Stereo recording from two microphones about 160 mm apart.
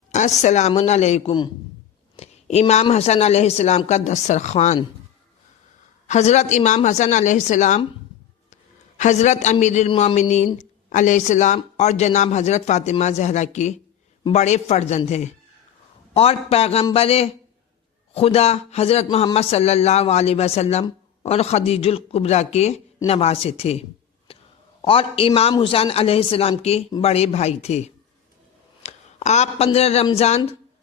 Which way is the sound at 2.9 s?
45° left (ahead or behind).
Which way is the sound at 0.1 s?
45° left (ahead or behind).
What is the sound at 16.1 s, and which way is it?
Speech, 40° left (ahead or behind).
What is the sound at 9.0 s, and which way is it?
Speech, 50° left (ahead or behind).